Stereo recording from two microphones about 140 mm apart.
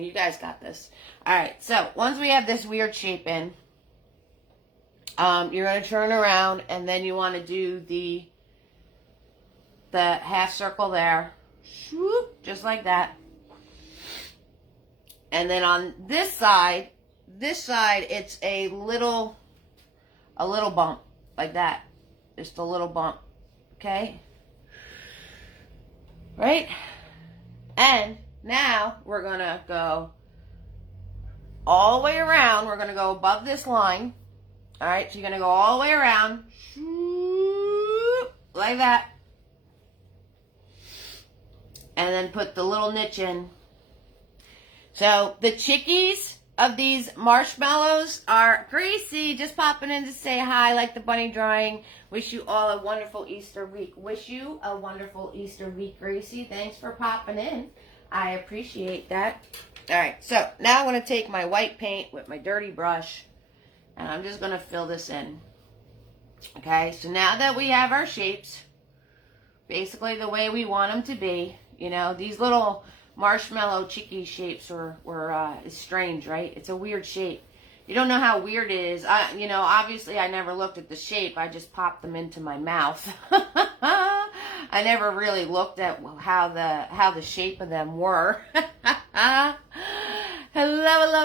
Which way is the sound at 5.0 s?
15° right (ahead or behind).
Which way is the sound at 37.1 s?
20° right (ahead or behind).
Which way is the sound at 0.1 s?
10° right (ahead or behind).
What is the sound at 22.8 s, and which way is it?
A woman's voice, 15° right (ahead or behind).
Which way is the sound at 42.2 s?
15° right (ahead or behind).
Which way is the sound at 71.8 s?
15° right (ahead or behind).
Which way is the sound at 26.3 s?
10° right (ahead or behind).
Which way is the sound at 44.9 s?
10° right (ahead or behind).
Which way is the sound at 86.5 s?
15° right (ahead or behind).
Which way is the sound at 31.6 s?
15° right (ahead or behind).